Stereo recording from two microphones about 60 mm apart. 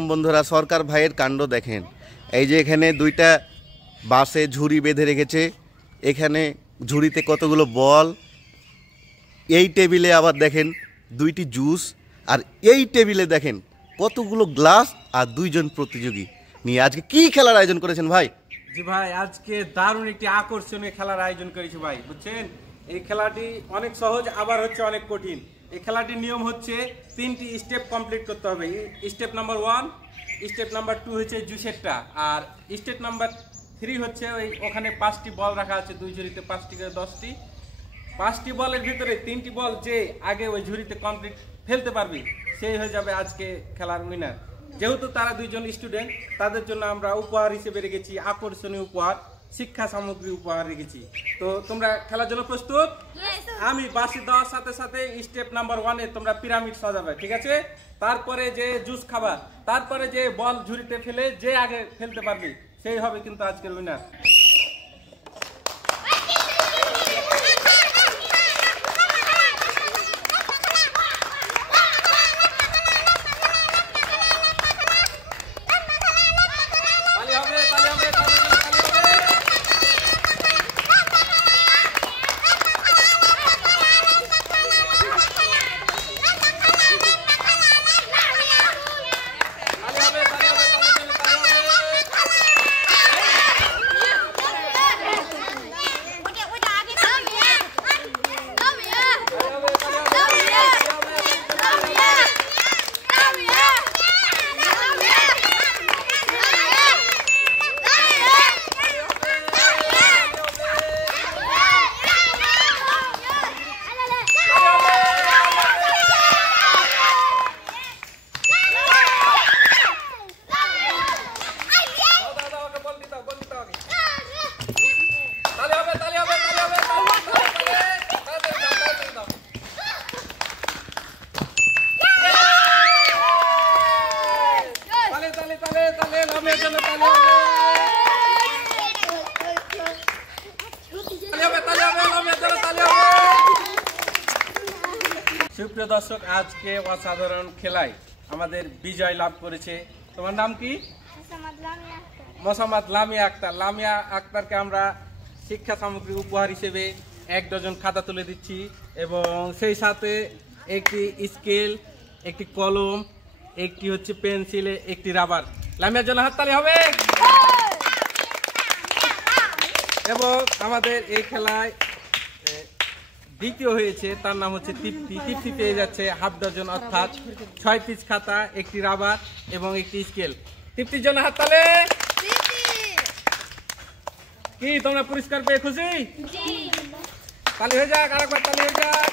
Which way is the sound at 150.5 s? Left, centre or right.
Right.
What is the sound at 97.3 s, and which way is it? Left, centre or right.
Clapping, left.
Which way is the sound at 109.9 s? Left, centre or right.
Left.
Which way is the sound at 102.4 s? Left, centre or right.
Left.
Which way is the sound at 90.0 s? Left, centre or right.
Left.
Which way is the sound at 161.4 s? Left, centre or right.
Right.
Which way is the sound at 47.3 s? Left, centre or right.
Right.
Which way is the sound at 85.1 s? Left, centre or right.
Left.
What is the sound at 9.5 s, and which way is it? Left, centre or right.
A man's voice, centre.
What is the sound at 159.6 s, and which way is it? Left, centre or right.
Speech, right.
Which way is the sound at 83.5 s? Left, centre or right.
Left.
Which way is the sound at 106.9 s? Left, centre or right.
Left.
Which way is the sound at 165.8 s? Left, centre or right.
Right.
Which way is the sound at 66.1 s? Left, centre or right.
Centre.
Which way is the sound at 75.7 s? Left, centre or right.
Left.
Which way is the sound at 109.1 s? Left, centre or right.
Left.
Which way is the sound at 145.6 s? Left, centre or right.
Right.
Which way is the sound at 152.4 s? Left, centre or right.
Right.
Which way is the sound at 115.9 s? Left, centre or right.
Left.